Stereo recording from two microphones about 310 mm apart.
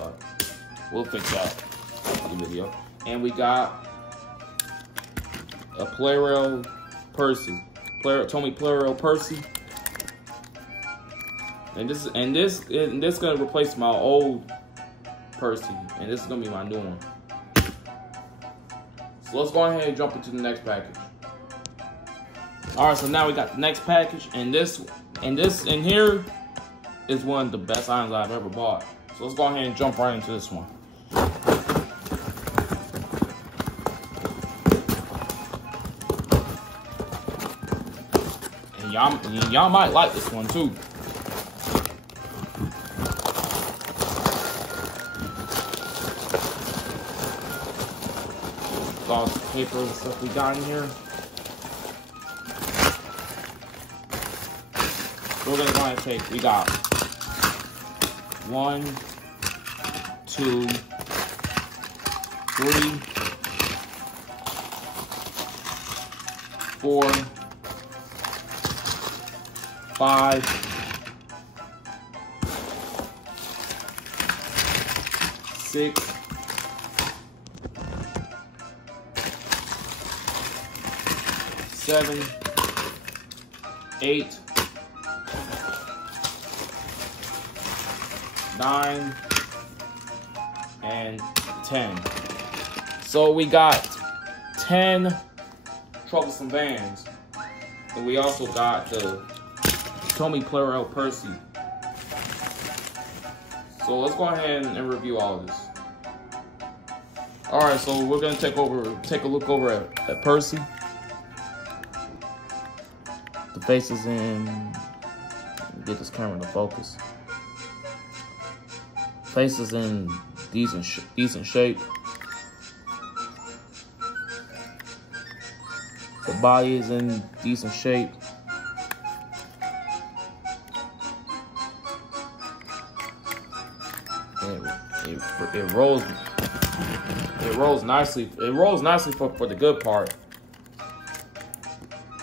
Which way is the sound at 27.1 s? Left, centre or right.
Centre.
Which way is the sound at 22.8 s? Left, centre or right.
Centre.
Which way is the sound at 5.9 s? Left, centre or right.
Centre.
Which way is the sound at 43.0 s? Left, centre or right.
Centre.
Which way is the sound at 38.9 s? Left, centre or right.
Centre.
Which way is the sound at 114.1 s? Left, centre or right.
Right.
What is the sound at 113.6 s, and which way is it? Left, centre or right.
Speech, centre.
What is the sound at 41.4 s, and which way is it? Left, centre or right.
Crumpling, centre.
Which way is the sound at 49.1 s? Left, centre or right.
Centre.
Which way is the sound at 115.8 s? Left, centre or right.
Centre.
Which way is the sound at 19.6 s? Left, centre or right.
Centre.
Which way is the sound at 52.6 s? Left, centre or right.
Centre.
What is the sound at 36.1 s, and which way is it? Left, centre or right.
Music, centre.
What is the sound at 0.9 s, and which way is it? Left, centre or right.
Speech, centre.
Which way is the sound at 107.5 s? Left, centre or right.
Centre.